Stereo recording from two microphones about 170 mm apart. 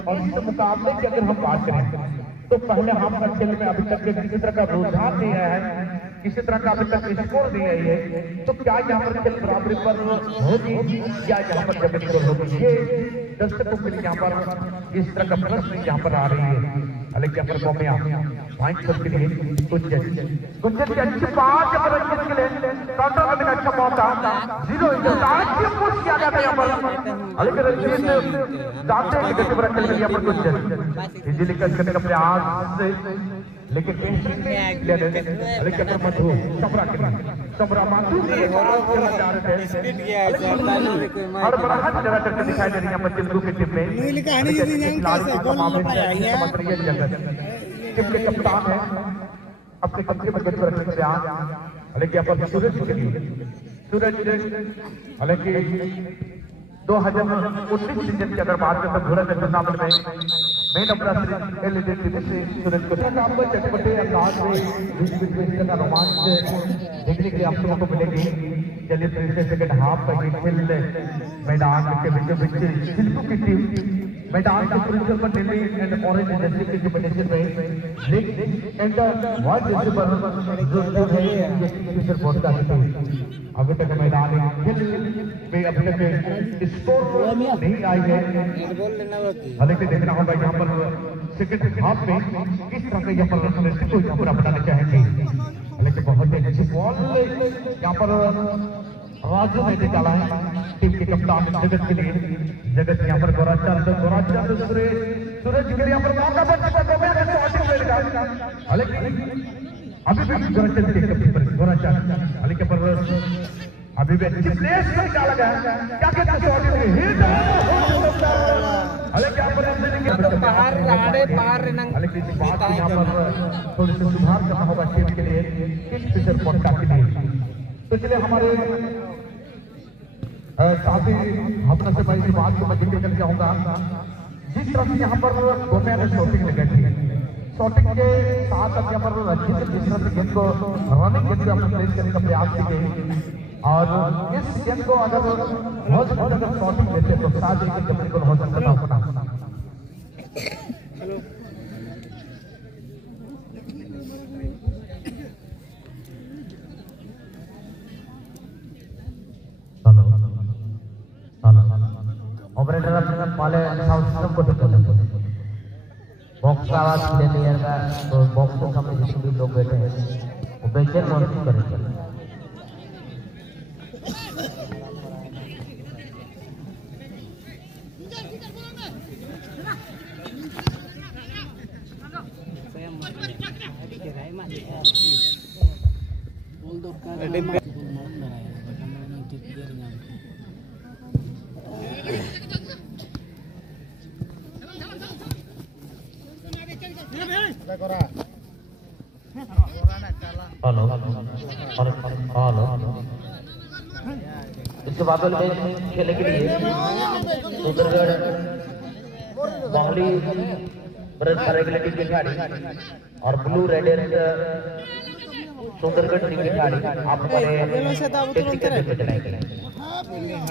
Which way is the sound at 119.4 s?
60° right (ahead or behind).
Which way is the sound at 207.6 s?
55° right (ahead or behind).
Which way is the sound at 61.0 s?
15° right (ahead or behind).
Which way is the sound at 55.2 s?
40° right (ahead or behind).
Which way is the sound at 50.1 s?
25° right (ahead or behind).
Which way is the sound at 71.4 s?
65° right (ahead or behind).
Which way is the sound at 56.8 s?
25° right (ahead or behind).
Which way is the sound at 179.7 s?
65° right (ahead or behind).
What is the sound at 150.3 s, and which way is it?
Speech, 85° left.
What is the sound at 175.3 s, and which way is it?
Vehicle, 45° right (ahead or behind).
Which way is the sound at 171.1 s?
5° left (ahead or behind).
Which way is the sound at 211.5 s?
60° right (ahead or behind).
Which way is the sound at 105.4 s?
55° right (ahead or behind).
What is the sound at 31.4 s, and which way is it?
A man's voice, 5° right (ahead or behind).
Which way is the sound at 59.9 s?
Centre (ahead or behind).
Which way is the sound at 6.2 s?
65° right (ahead or behind).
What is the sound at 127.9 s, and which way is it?
A man's voice, 50° right (ahead or behind).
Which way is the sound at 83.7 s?
45° right (ahead or behind).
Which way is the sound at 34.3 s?
45° right (ahead or behind).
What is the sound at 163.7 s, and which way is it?
A man's voice, centre (ahead or behind).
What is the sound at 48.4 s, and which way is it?
A man's voice, 40° right (ahead or behind).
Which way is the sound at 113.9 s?
60° right (ahead or behind).